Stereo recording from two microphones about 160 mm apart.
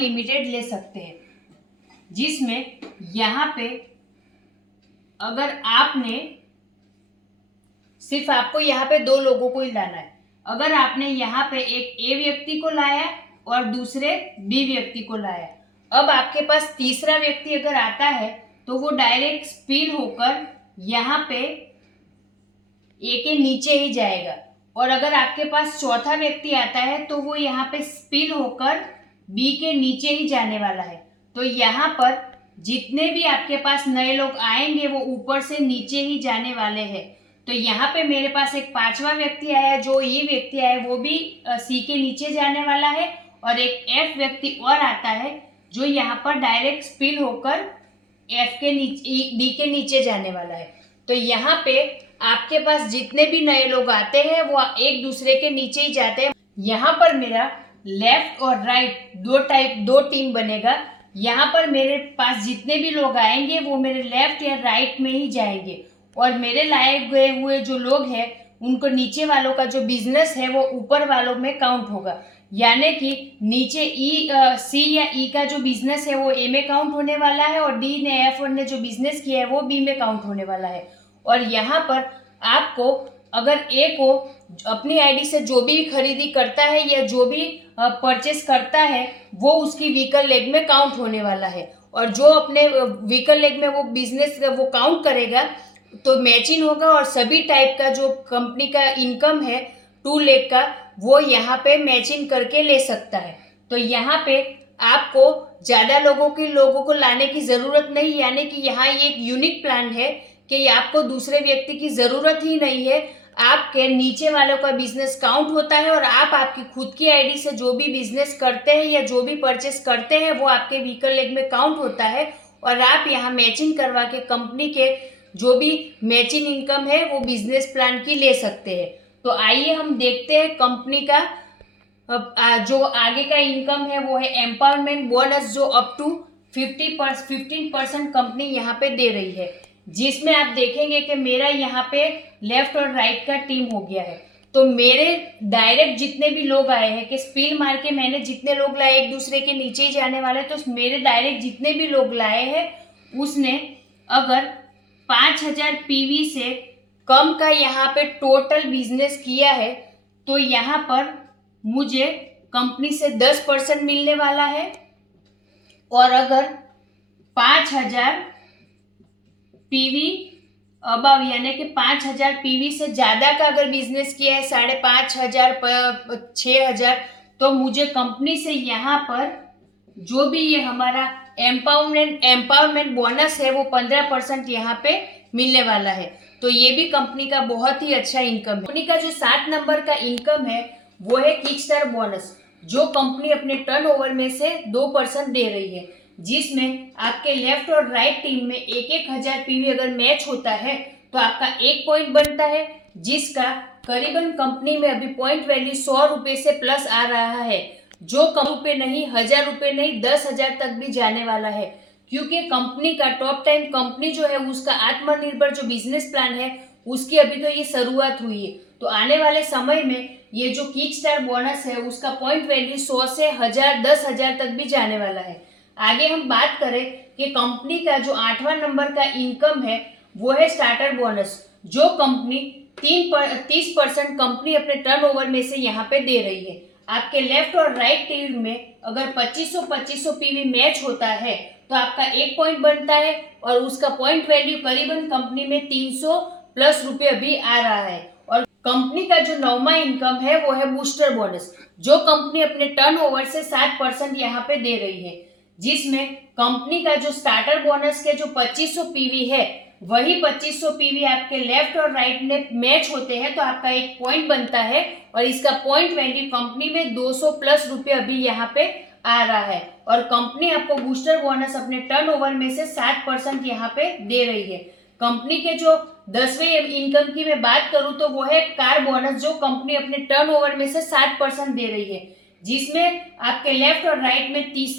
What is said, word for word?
Limited ले सकते हैं, जिसमें यहाँ पे अगर आपने सिर्फ आपको यहाँ पे दो लोगों को ही लाना है। अगर आपने यहाँ पे एक ए व्यक्ति को लाया और दूसरे बी व्यक्ति को लाया, अब आपके पास तीसरा व्यक्ति अगर आता है तो वो डायरेक्ट स्पिन होकर यहाँ पे ए के नीचे ही जाएगा, और अगर आपके पास चौथा व्यक्ति आता है तो वो यहाँ पे स्पिन होकर बी के नीचे ही जाने वाला है। तो यहाँ पर जितने भी आपके पास नए लोग आएंगे वो ऊपर से नीचे ही जाने वाले हैं। तो यहाँ पे मेरे पास एक पांचवा व्यक्ति आया, जो ये व्यक्ति आया वो भी सी के नीचे जाने वाला है, और एक एफ व्यक्ति और आता है जो यहाँ पर डायरेक्ट स्पिन होकर एफ के नीचे डी के नीचे जाने वाला है। तो यहाँ पे आपके पास जितने भी नए लोग आते हैं वो एक दूसरे के नीचे ही जाते हैं। यहाँ पर मेरा लेफ्ट और राइट दो टाइप दो टीम बनेगा। यहाँ पर मेरे पास जितने भी लोग आएंगे वो मेरे लेफ्ट या राइट में ही जाएंगे, और मेरे लाए गए हुए जो लोग हैं उनको नीचे वालों का जो बिजनेस है वो ऊपर वालों में काउंट होगा। यानी कि नीचे ई सी या ई का जो बिजनेस है वो ए में काउंट होने वाला है, और डी ने एफ ने जो बिजनेस किया है वो बी में काउंट होने वाला है। और यहाँ पर आपको अगर ए को अपनी आईडी से जो भी खरीदी करता है या जो भी परचेस करता है वो उसकी वीकर लेग में काउंट होने वाला है, और जो अपने वीकर लेग में वो बिजनेस वो काउंट करेगा तो मैचिंग होगा, और सभी टाइप का जो कंपनी का इनकम है टू लेग का वो यहाँ पे मैचिंग करके ले सकता है। तो यहाँ पे आपको ज़्यादा लोगों की लोगों को लाने की ज़रूरत नहीं, यानी कि यहाँ ये एक यूनिक प्लान है कि आपको दूसरे व्यक्ति की ज़रूरत ही नहीं है। आपके नीचे वालों का बिजनेस काउंट होता है, और आप आपकी खुद की आईडी से जो भी बिजनेस करते हैं या जो भी परचेस करते हैं वो आपके व्हीकल लेग में काउंट होता है, और आप यहाँ मैचिंग करवा के कंपनी के जो भी मैचिंग इनकम है वो बिजनेस प्लान की ले सकते हैं। तो आइए हम देखते हैं कंपनी का जो आगे का इनकम है वो है एम्पावरमेंट बोनस, जो अप टू फिफ्टी पर फिफ्टीन परसेंट कंपनी यहाँ पे दे रही है, जिसमें आप देखेंगे कि मेरा यहाँ पे लेफ्ट और राइट का टीम हो गया है। तो मेरे डायरेक्ट जितने भी लोग आए हैं कि स्पिन मार के मैंने जितने लोग लाए एक दूसरे के नीचे ही जाने वाले, तो मेरे डायरेक्ट जितने भी लोग लाए हैं उसने अगर पाँच हजार पीवी से कम का यहाँ पे टोटल बिजनेस किया है तो यहाँ पर मुझे कंपनी से दस परसेंट मिलने वाला है, और अगर पाँच हजार पीवी अबव यानी कि पाँच हजार पीवी से ज़्यादा का अगर बिजनेस किया है साढ़े पाँच हजार छः हजार तो मुझे कंपनी से यहाँ पर जो भी ये हमारा एम्पावरमेंट एम्पावरमेंट बोनस है वो पंद्रह परसेंट यहाँ पे मिलने वाला है। तो ये भी कंपनी का बहुत ही अच्छा इनकम है। कंपनी का जो सात नंबर का इनकम है वो है किकस्टार्ट बोनस, जो कंपनी अपने टर्नओवर में से दो परसेंट दे रही है, जिसमें आपके लेफ्ट और राइट टीम में एक एक हजार पीवी अगर मैच होता है तो आपका एक पॉइंट बनता है, जिसका करीबन कंपनी में अभी पॉइंट वैल्यू सौ रुपये से प्लस आ रहा है, जो कम रुपये नहीं, हजार रुपये नहीं, दस हजार तक भी जाने वाला है। क्योंकि कंपनी का टॉप टाइम कंपनी जो है उसका आत्मनिर्भर जो बिजनेस प्लान है उसकी अभी तो ये शुरुआत हुई है। तो आने वाले समय में ये जो किकस्टार्ट बोनस है उसका पॉइंट वैल्यू सौ से हजार दस हजार तक भी जाने वाला है। आगे हम बात करें कि कंपनी का जो आठवां नंबर का इनकम है वो है स्टार्टर बोनस, जो कंपनी तीन पर तीस परसेंट कंपनी अपने टर्नओवर में से यहाँ पे दे रही है। आपके लेफ्ट और राइट टीम में अगर पच्चीस सौ पच्चीस सौ पीवी मैच होता है तो आपका एक पॉइंट बनता है, और उसका पॉइंट वैल्यू करीबन कंपनी में तीन सौ प्लस रुपये अभी आ रहा है। और कंपनी का जो नौवां इनकम है वो है बूस्टर बोनस, जो कंपनी अपने टर्नओवर से सात परसेंट यहाँ पे दे रही है, जिसमें कंपनी का जो स्टार्टर बोनस के जो पच्चीस सौ पीवी है वही पच्चीस सौ पीवी आपके लेफ्ट और राइट में मैच होते हैं तो आपका एक पॉइंट बनता है, और इसका पॉइंट वैल्यू कंपनी में दो सौ प्लस रुपये अभी यहाँ पे आ रहा है। और कंपनी आपको बूस्टर बोनस अपने टर्नओवर में से सात परसेंट यहाँ पे दे रही है। कंपनी के जो दसवें इनकम की मैं बात करूँ तो वो है कार बोनस, जो कंपनी अपने टर्नओवर में से सात परसेंट दे रही है, जिसमें आपके लेफ्ट और राइट में तीस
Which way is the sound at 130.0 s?
20° left (ahead or behind).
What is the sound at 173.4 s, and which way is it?
A woman's voice, 25° left (ahead or behind).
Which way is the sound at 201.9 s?
20° right (ahead or behind).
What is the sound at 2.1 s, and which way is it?
A woman's voice, 10° left (ahead or behind).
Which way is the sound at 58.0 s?
10° left (ahead or behind).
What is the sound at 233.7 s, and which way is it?
A woman's voice, 20° right (ahead or behind).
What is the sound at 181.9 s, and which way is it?
A woman's voice, 30° left (ahead or behind).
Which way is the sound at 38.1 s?
10° left (ahead or behind).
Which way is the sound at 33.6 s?
10° left (ahead or behind).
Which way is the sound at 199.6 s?
25° right (ahead or behind).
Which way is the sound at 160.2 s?
15° left (ahead or behind).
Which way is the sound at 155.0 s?
5° left (ahead or behind).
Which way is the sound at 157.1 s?
20° left (ahead or behind).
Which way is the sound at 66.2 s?
15° left (ahead or behind).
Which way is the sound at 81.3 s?
15° left (ahead or behind).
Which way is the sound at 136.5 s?
15° left (ahead or behind).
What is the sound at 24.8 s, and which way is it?
A woman's voice, 10° left (ahead or behind).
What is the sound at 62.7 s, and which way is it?
A woman's voice, 15° left (ahead or behind).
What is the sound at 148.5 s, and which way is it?
A woman's voice, 20° left (ahead or behind).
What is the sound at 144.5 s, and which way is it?
A woman's voice, 25° left (ahead or behind).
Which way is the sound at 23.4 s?
20° left (ahead or behind).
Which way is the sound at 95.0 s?
20° left (ahead or behind).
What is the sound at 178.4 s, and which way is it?
A woman's voice, centre (ahead or behind).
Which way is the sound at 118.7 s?
20° left (ahead or behind).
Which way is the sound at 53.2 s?
25° left (ahead or behind).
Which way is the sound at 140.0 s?
10° left (ahead or behind).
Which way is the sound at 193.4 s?
20° right (ahead or behind).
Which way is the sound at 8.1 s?
15° left (ahead or behind).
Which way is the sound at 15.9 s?
20° left (ahead or behind).